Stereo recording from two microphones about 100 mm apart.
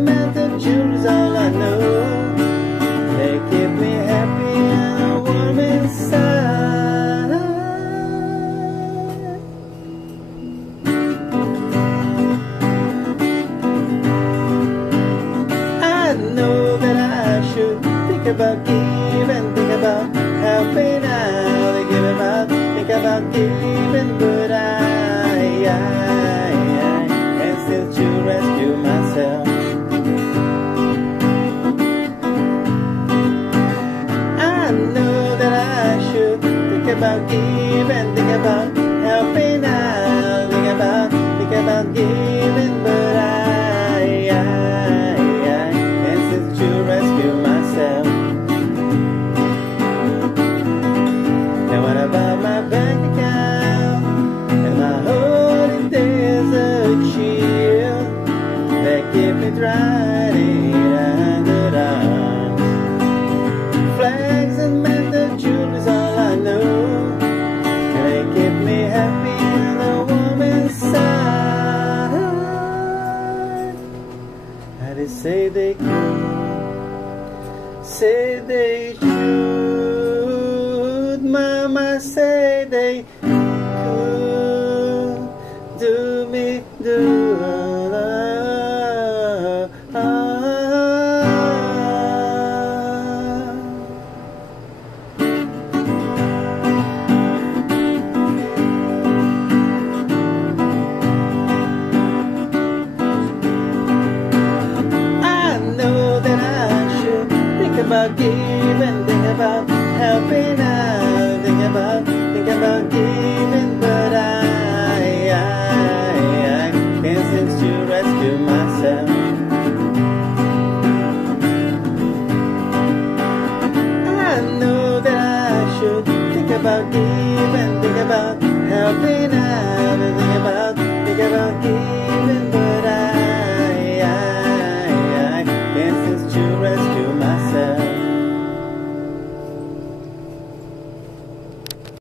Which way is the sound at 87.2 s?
15° right (ahead or behind).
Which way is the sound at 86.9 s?
25° right (ahead or behind).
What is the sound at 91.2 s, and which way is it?
Music, 30° right (ahead or behind).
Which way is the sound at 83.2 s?
20° right (ahead or behind).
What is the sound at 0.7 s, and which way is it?
Music, 30° right (ahead or behind).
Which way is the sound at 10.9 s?
25° right (ahead or behind).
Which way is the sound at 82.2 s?
20° left (ahead or behind).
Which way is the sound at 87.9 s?
25° left (ahead or behind).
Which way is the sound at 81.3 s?
10° left (ahead or behind).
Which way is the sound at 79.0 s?
30° right (ahead or behind).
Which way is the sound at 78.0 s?
20° left (ahead or behind).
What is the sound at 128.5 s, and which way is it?
Music, 35° right (ahead or behind).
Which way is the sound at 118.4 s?
30° right (ahead or behind).